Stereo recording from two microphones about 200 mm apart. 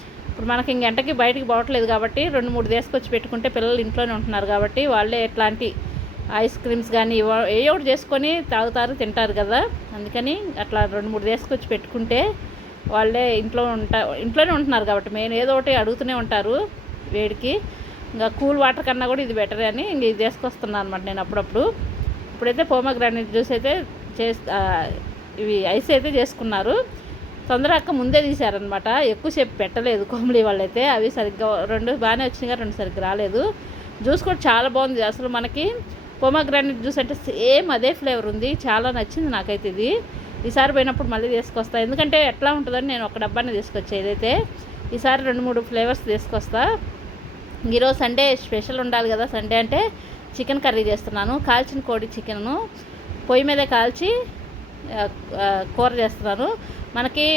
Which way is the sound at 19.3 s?
5° left (ahead or behind).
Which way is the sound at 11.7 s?
35° right (ahead or behind).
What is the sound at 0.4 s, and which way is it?
A woman's voice, 5° left (ahead or behind).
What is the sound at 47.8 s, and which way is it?
A woman's voice, centre (ahead or behind).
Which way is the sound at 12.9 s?
5° left (ahead or behind).